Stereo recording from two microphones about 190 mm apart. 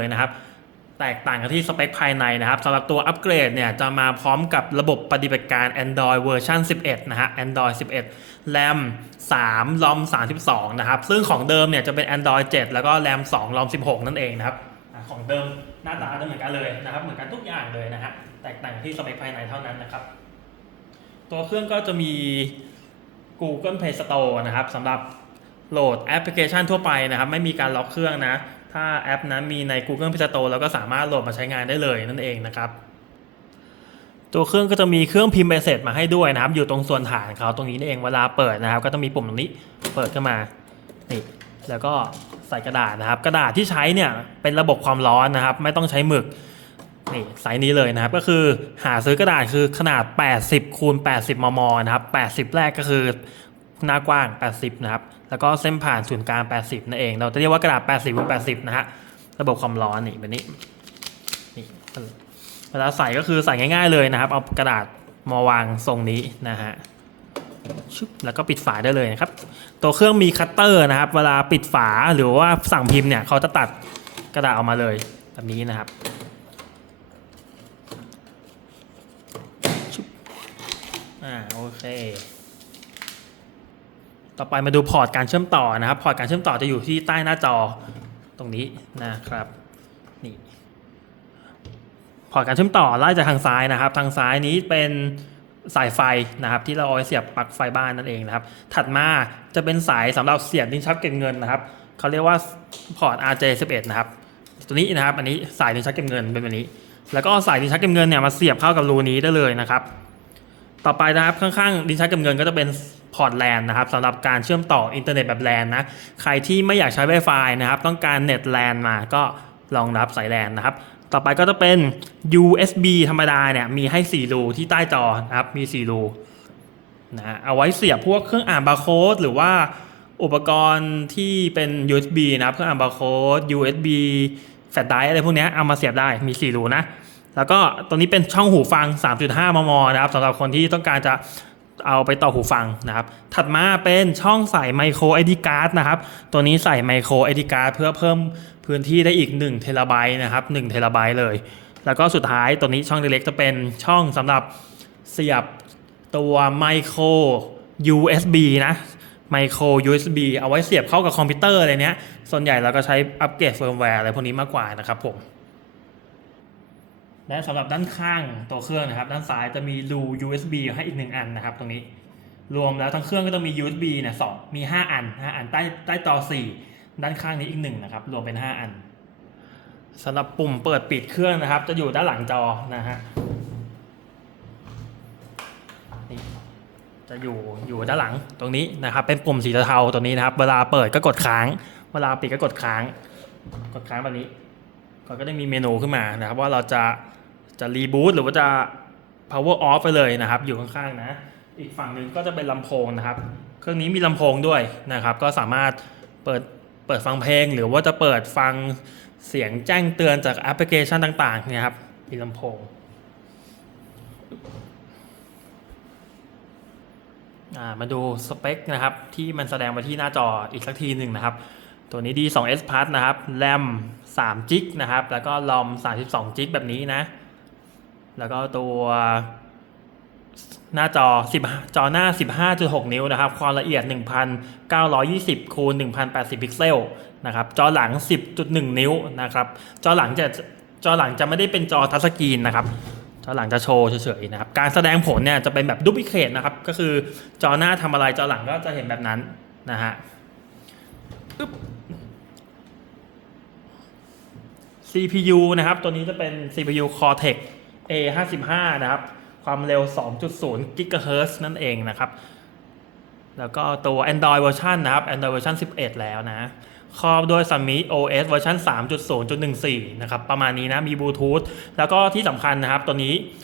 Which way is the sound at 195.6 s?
60° right (ahead or behind).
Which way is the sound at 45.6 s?
45° right (ahead or behind).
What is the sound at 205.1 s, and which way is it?
A man's voice, 50° right (ahead or behind).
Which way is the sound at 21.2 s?
50° right (ahead or behind).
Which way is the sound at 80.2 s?
5° right (ahead or behind).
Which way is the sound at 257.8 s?
35° right (ahead or behind).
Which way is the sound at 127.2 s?
55° right (ahead or behind).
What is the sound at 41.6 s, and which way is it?
Speech, 35° right (ahead or behind).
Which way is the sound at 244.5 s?
60° right (ahead or behind).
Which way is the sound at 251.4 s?
65° right (ahead or behind).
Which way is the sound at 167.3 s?
45° left (ahead or behind).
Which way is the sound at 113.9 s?
55° right (ahead or behind).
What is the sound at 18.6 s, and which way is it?
Speech, 45° right (ahead or behind).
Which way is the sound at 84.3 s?
35° right (ahead or behind).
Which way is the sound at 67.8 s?
55° right (ahead or behind).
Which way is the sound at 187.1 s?
45° right (ahead or behind).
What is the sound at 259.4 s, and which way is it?
A man's voice, 20° right (ahead or behind).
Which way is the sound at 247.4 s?
55° right (ahead or behind).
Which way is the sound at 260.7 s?
30° right (ahead or behind).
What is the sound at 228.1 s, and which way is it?
Speech, 35° right (ahead or behind).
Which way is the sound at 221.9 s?
40° right (ahead or behind).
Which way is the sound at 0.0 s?
55° right (ahead or behind).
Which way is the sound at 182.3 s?
50° right (ahead or behind).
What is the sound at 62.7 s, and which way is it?
A man's voice, 60° right (ahead or behind).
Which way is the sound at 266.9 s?
45° right (ahead or behind).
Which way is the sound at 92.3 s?
70° right (ahead or behind).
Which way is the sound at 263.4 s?
55° right (ahead or behind).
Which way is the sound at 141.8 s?
65° right (ahead or behind).